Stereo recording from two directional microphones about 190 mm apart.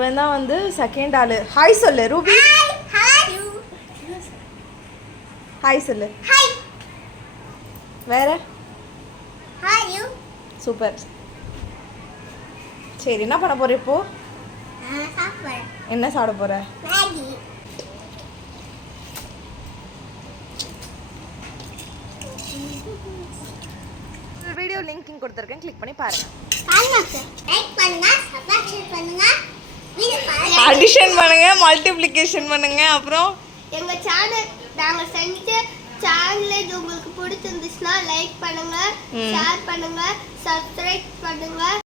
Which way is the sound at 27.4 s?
35° right (ahead or behind).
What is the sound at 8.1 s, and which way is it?
A woman's voice, 20° left (ahead or behind).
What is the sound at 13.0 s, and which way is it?
A woman's voice, 25° left (ahead or behind).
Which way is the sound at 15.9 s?
20° left (ahead or behind).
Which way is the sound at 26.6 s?
20° right (ahead or behind).